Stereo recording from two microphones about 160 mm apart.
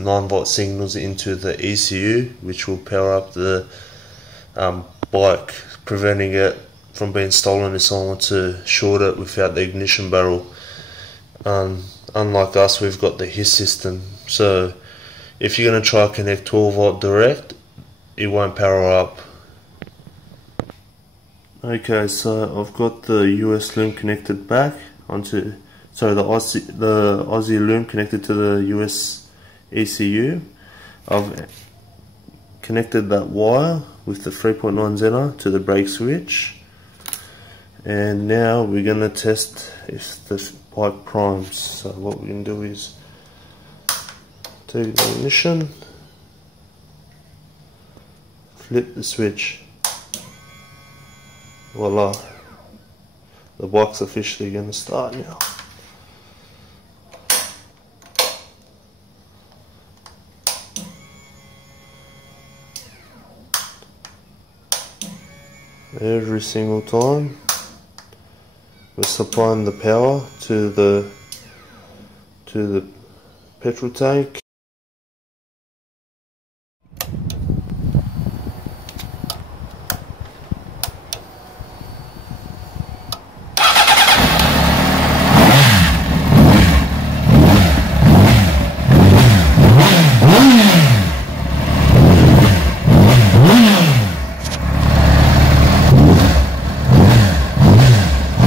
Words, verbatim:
nine volt signals into the E C U, which will power up the um, bike, preventing it from being stolen if someone wants to short it without the ignition barrel. Um, unlike us, we've got the H I S system, so if you're going to try to connect twelve volt direct, it won't power up. Okay, so I've got the U S loom connected back onto, so the Aussie, the Aussie loom connected to the U S E C U. I've connected that wire with the three point nine Zener to the brake switch, and now we're going to test if the bike primes. So what we can do is take the ignition, flip the switch, voila, the bike's officially going to start now. Every single time we're supplying the power to the to the petrol tank.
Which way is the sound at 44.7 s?
20° left (ahead or behind).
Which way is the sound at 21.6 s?
15° left (ahead or behind).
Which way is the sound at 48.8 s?
10° left (ahead or behind).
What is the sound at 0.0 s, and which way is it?
Speech, 5° left (ahead or behind).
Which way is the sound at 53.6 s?
5° left (ahead or behind).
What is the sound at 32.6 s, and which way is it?
Speech, 15° left (ahead or behind).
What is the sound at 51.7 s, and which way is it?
Speech, 5° left (ahead or behind).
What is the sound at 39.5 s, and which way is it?
Speech, 20° left (ahead or behind).